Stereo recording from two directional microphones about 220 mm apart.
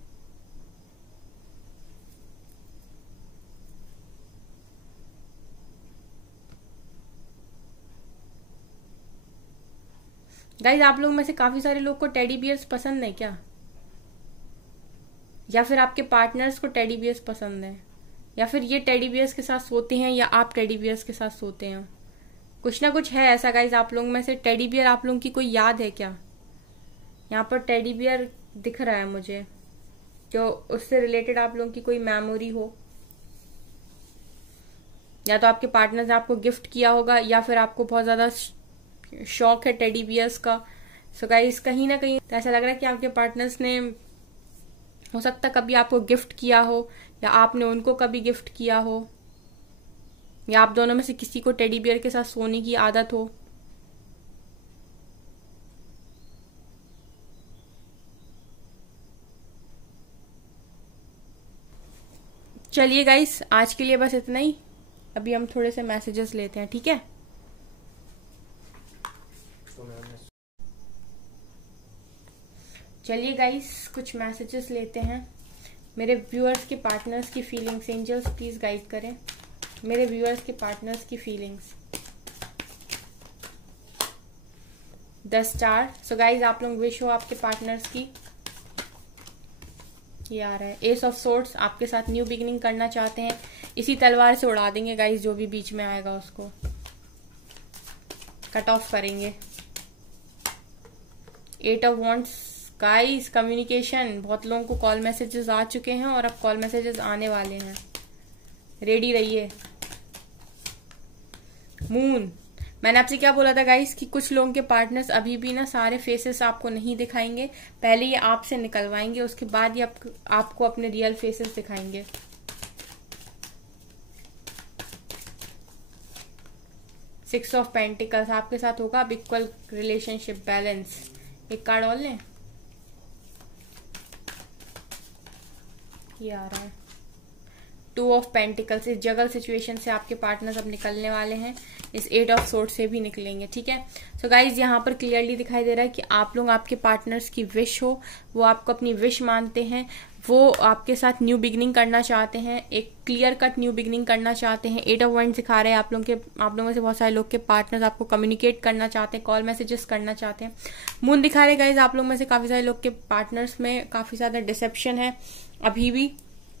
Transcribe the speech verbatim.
Guys आप लोग में से काफी सारे लोग को टेडी बियर्स पसंद है क्या, या फिर आपके पार्टनर्स को टेडी बियर्स पसंद है, या फिर ये टेडी बियर्स के साथ सोते हैं या आप टेडी बियर्स के साथ सोते हैं। कुछ ना कुछ है ऐसा गाइज आप लोग में से। टेडी बियर आप लोगों की कोई याद है क्या? यहाँ पर टेडी बियर दिख रहा है मुझे, जो उससे रिलेटेड आप लोगों की कोई मेमोरी हो, या तो आपके पार्टनर ने आपको गिफ्ट किया होगा, या फिर आपको बहुत ज्यादा शौक है टेडी बियर्स का। सो गाइस कहीं ना कहीं तो ऐसा लग रहा है कि आपके पार्टनर्स ने हो सकता कभी आपको गिफ्ट किया हो, या आपने उनको कभी गिफ्ट किया हो, या आप दोनों में से किसी को टेडी बियर के साथ सोने की आदत हो। चलिए गाइस आज के लिए बस इतना ही। अभी हम थोड़े से मैसेजेस लेते हैं, ठीक है। चलिए गाइस कुछ मैसेजेस लेते हैं। मेरे व्यूअर्स के पार्टनर्स की फीलिंग्स एंजल्स प्लीज गाइड करें। मेरे व्यूअर्स के पार्टनर्स की feelings. The star. So guys आप लोग विश हो आपके पार्टनर्स की। ये आ रहा है एस ऑफ सोर्ड्स। आपके साथ न्यू बिगिनिंग करना चाहते हैं। इसी तलवार से उड़ा देंगे गाइज, जो भी बीच में आएगा उसको कट ऑफ करेंगे। Eight of wands. Guys communication, बहुत लोगों को कॉल मैसेजेस आ चुके हैं और अब कॉल मैसेजेस आने वाले हैं, रेडी रहिए। मून। मैंने आपसे क्या बोला था गाइस कि कुछ लोगों के पार्टनर्स अभी भी ना सारे फेसेस आपको नहीं दिखाएंगे, पहले ये आपसे निकलवाएंगे, उसके बाद ये आप, आपको अपने रियल फेसेस दिखाएंगे। Six of pentacles. आपके साथ होगा अब इक्वल रिलेशनशिप बैलेंस। एक कार्ड और लें, ये आ रहा है टू ऑफ पेंटिकल्स। इस जगल सिचुएशन से आपके पार्टनर्स अब निकलने वाले हैं, इस एट ऑफ सोर्ड से भी निकलेंगे, ठीक है। सो गाइज यहाँ पर क्लियरली दिखाई दे रहा है कि आप लोग आपके पार्टनर्स की विश हो, वो आपको अपनी विश मानते हैं, वो आपके साथ न्यू बिगिनिंग करना चाहते हैं, एक क्लियर कट न्यू बिगिनिंग करना चाहते हैं। एट ऑफ वाइंड दिखा रहे हैं आप लोगों के आप लोगों में से बहुत सारे लोग के पार्टनर्स आपको कम्युनिकेट करना चाहते हैं, कॉल मैसेजेस करना चाहते हैं। मून दिखा रहे गाइज आप लोग में से काफी सारे लोग के पार्टनर्स में काफी ज्यादा डिसेप्शन है अभी भी,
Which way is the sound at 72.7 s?
50° right (ahead or behind).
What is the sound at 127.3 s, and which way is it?
Speech, 50° right (ahead or behind).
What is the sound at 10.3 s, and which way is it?
Speech, 50° right (ahead or behind).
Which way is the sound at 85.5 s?
50° right (ahead or behind).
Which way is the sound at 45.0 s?
50° right (ahead or behind).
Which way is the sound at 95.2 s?
50° right (ahead or behind).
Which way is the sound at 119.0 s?
50° right (ahead or behind).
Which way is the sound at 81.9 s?
30° right (ahead or behind).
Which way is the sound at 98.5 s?
50° right (ahead or behind).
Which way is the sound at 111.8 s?
50° right (ahead or behind).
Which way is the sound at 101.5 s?
50° right (ahead or behind).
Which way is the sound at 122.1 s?
30° right (ahead or behind).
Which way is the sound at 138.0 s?
50° right (ahead or behind).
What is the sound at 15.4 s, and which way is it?
Speech, 50° right (ahead or behind).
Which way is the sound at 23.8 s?
50° right (ahead or behind).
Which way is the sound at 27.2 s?
50° right (ahead or behind).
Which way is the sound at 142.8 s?
50° right (ahead or behind).